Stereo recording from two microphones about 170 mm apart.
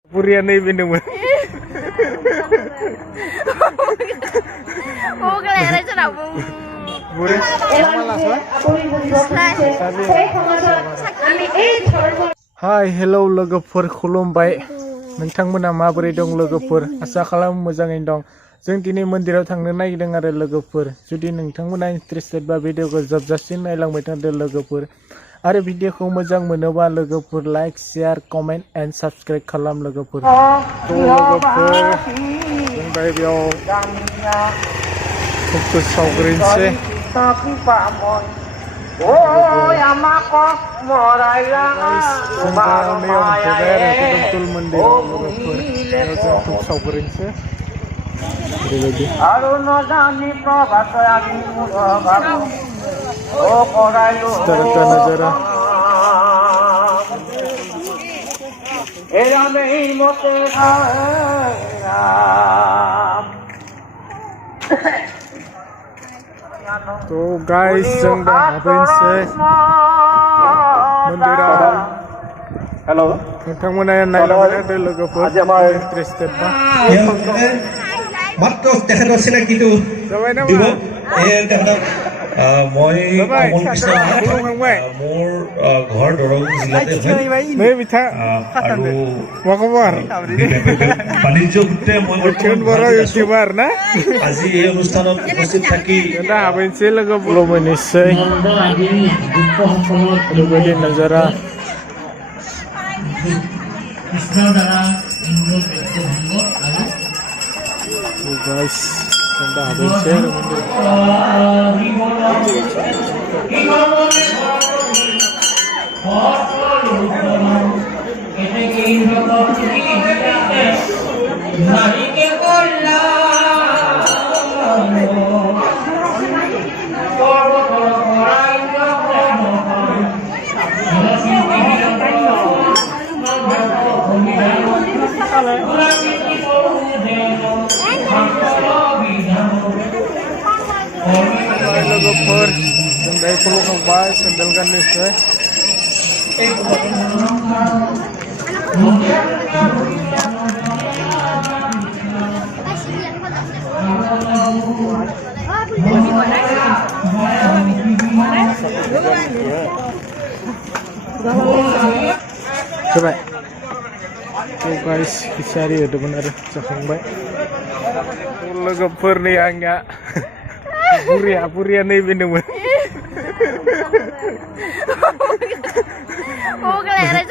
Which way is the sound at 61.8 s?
25° left (ahead or behind).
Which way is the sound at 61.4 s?
45° left (ahead or behind).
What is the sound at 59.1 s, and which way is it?
A man's voice, 35° left (ahead or behind).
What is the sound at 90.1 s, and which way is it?
A man's voice, 10° right (ahead or behind).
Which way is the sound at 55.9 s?
35° left (ahead or behind).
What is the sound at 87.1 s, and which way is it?
Speech, 25° right (ahead or behind).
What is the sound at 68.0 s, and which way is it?
Speech, 5° right (ahead or behind).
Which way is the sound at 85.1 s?
80° right.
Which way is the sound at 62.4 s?
30° left (ahead or behind).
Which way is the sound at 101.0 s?
Centre (ahead or behind).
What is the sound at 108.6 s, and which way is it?
A man's voice, centre (ahead or behind).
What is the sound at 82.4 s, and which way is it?
A man's voice, 80° right.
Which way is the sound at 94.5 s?
85° right.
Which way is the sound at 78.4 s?
85° right.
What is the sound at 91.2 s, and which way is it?
A man's voice, 55° right (ahead or behind).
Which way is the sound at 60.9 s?
30° left (ahead or behind).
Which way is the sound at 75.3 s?
25° right (ahead or behind).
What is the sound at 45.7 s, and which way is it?
Speech, 65° right (ahead or behind).